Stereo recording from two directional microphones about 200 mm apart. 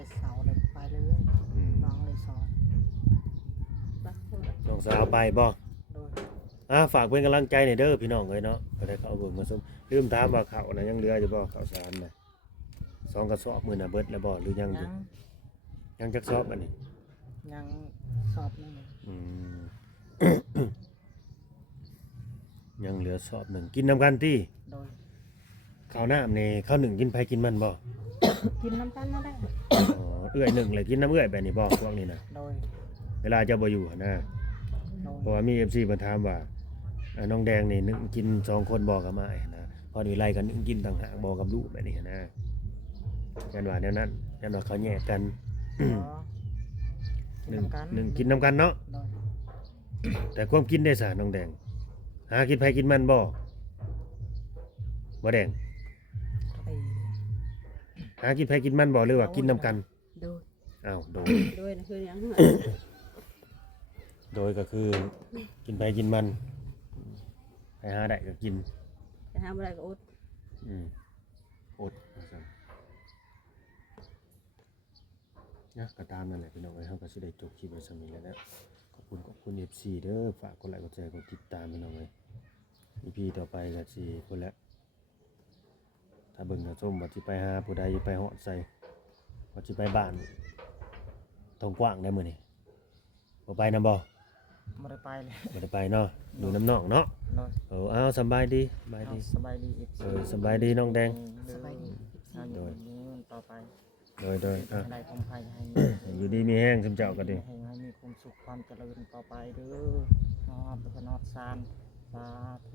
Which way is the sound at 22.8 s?
40° left (ahead or behind).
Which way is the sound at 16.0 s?
45° left (ahead or behind).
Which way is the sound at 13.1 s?
50° left (ahead or behind).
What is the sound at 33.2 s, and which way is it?
Speech, 45° left (ahead or behind).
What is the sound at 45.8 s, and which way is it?
A man's voice, 45° left (ahead or behind).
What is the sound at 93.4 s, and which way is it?
Speech, 45° left (ahead or behind).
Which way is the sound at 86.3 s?
50° left (ahead or behind).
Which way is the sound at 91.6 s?
45° left (ahead or behind).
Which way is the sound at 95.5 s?
45° left (ahead or behind).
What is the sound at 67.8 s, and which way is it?
Speech, 50° left (ahead or behind).